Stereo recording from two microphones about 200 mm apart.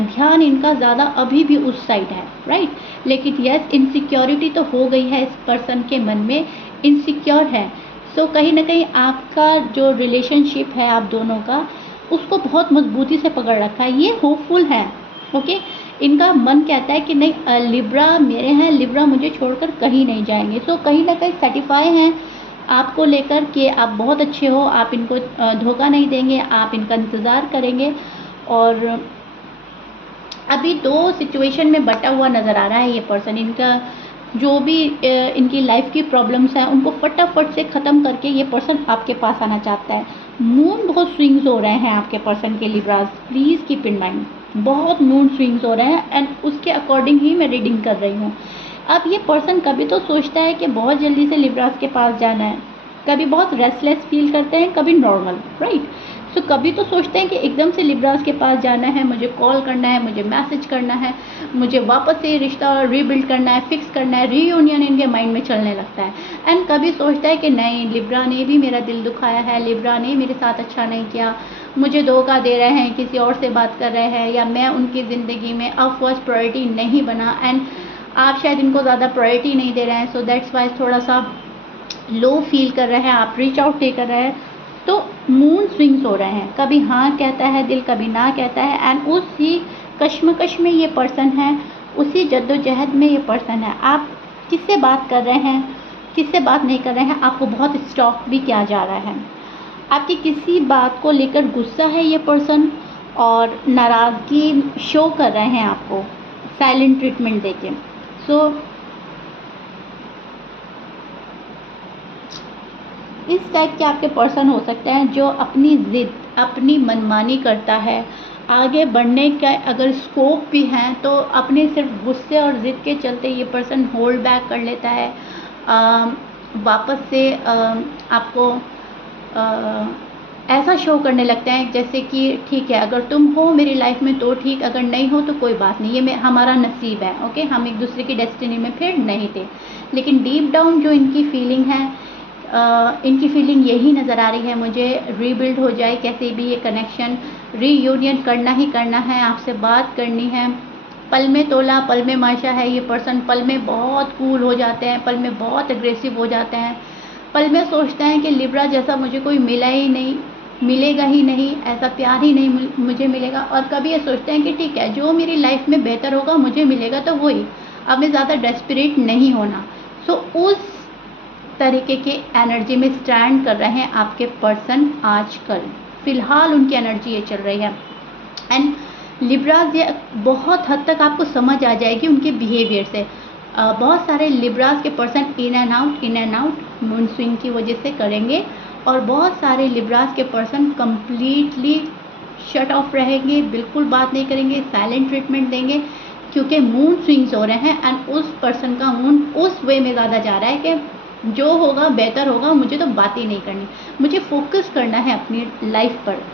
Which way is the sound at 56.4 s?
25° left (ahead or behind).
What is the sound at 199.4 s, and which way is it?
A woman's voice, 45° left (ahead or behind).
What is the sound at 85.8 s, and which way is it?
A woman's voice, 30° left (ahead or behind).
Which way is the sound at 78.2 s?
40° left (ahead or behind).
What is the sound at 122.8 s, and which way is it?
A woman's voice, 35° left (ahead or behind).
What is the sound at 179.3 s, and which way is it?
A woman's voice, 45° left (ahead or behind).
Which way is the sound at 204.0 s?
45° left (ahead or behind).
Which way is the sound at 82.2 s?
40° left (ahead or behind).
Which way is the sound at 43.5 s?
30° left (ahead or behind).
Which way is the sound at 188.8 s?
40° left (ahead or behind).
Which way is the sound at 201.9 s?
45° left (ahead or behind).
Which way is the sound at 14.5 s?
25° left (ahead or behind).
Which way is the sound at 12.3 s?
25° left (ahead or behind).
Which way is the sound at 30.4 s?
35° left (ahead or behind).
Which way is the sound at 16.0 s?
30° left (ahead or behind).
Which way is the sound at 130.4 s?
40° left (ahead or behind).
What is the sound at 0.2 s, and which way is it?
A woman's voice, 30° left (ahead or behind).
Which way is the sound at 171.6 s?
40° left (ahead or behind).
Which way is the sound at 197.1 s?
45° left (ahead or behind).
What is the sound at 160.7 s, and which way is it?
A woman's voice, 45° left (ahead or behind).